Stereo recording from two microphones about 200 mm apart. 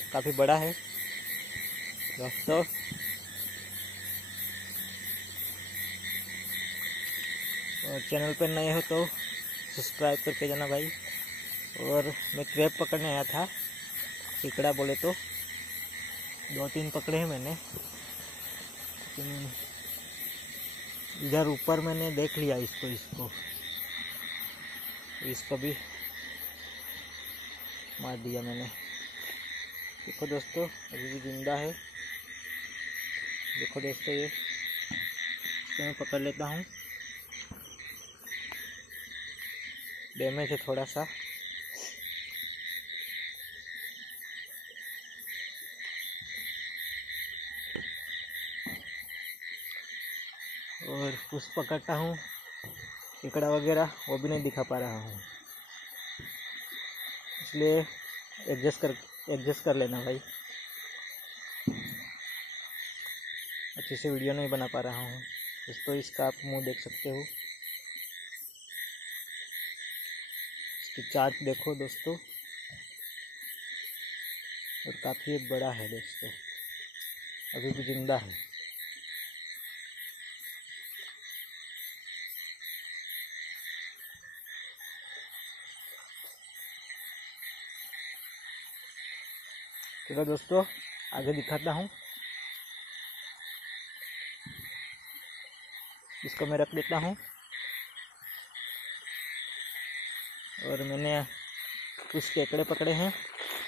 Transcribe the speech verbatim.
काफ़ी बड़ा है दोस्तों। और चैनल पर नए हो तो सब्सक्राइब करके जाना भाई। और मैं क्रैब पकड़ने आया था, केकड़ा बोले तो दो तीन पकड़े हैं मैंने, लेकिन इधर ऊपर मैंने देख लिया इसको इसको इसको भी मार दिया मैंने। देखो दोस्तों अभी भी जिंदा है। देखो दोस्तों ये इसको मैं पकड़ लेता हूँ। डैमेज है थोड़ा सा। और कुछ पकड़ता हूँ केकड़ा वगैरह, वो भी नहीं दिखा पा रहा हूँ, इसलिए एडजस्ट कर एडजस्ट कर लेना भाई। अच्छे से वीडियो नहीं बना पा रहा हूँ दोस्तों। इसका आप मुंह देख सकते हो, इसकी चार्ट देखो दोस्तों, और काफ़ी बड़ा है दोस्तों, अभी भी जिंदा है। चलो दोस्तों आगे दिखाता हूँ। इसको मैं रख देता हूँ। और मैंने कुछ केकड़े पकड़े हैं।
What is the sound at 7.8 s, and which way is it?
Speech, 5° left (ahead or behind).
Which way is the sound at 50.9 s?
5° left (ahead or behind).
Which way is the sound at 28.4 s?
10° left (ahead or behind).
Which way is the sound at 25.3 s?
Centre (ahead or behind).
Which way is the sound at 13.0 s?
5° left (ahead or behind).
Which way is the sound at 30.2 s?
5° left (ahead or behind).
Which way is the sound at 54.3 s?
20° left (ahead or behind).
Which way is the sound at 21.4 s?
15° left (ahead or behind).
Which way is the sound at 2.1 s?
Centre (ahead or behind).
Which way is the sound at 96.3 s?
10° left (ahead or behind).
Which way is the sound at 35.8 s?
Centre (ahead or behind).